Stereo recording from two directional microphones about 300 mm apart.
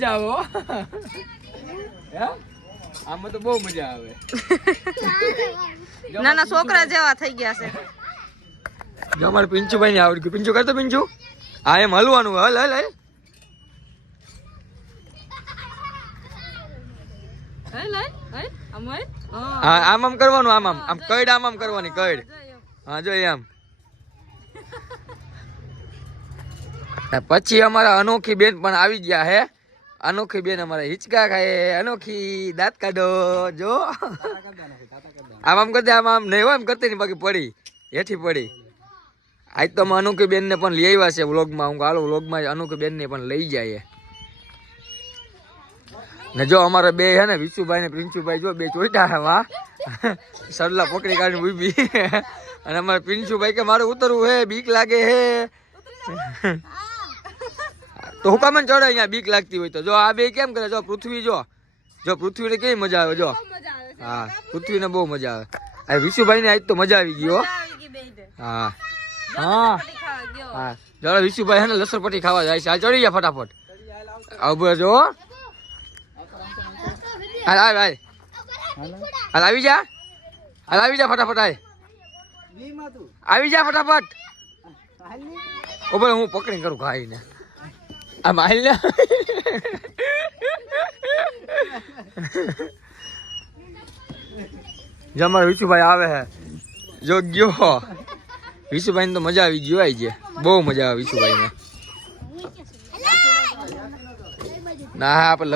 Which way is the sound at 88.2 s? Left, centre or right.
Centre.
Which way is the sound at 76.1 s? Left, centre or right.
Left.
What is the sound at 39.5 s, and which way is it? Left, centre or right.
Speech, centre.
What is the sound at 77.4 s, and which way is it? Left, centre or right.
Speech, centre.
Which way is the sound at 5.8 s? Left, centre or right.
Centre.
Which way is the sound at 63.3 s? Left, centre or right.
Left.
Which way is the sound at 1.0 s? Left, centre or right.
Left.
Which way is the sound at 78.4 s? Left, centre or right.
Centre.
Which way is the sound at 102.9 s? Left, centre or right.
Left.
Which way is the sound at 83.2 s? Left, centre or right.
Centre.